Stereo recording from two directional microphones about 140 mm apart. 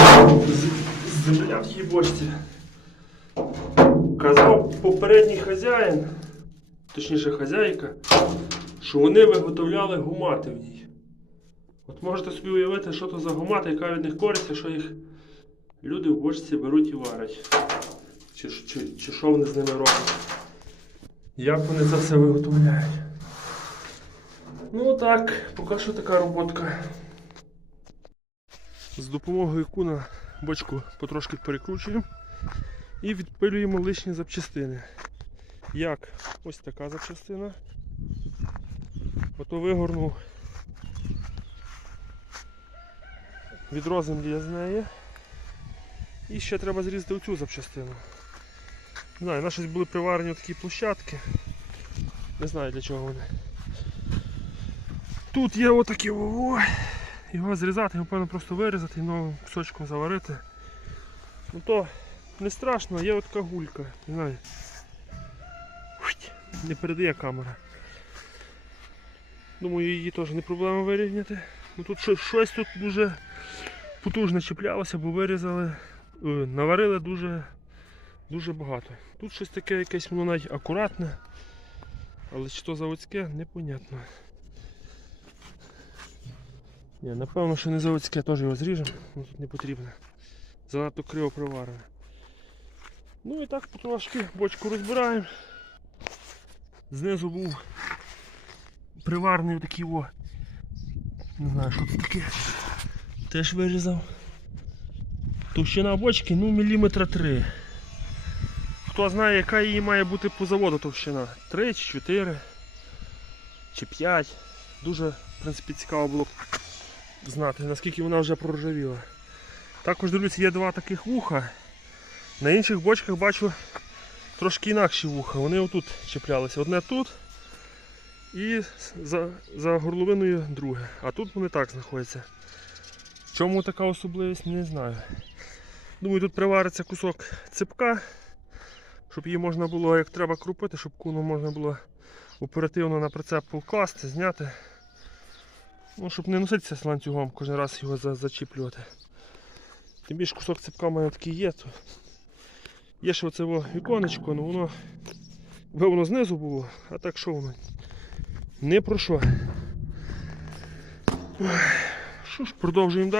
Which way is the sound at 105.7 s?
15° left (ahead or behind).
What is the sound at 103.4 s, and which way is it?
Speech, centre (ahead or behind).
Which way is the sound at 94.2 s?
15° right (ahead or behind).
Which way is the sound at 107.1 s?
15° right (ahead or behind).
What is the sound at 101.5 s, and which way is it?
Speech, 10° right (ahead or behind).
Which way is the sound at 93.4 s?
35° right (ahead or behind).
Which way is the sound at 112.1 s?
Centre (ahead or behind).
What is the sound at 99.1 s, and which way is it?
Speech, 20° right (ahead or behind).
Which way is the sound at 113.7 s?
25° left (ahead or behind).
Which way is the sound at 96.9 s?
5° right (ahead or behind).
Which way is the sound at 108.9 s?
15° right (ahead or behind).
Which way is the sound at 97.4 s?
20° right (ahead or behind).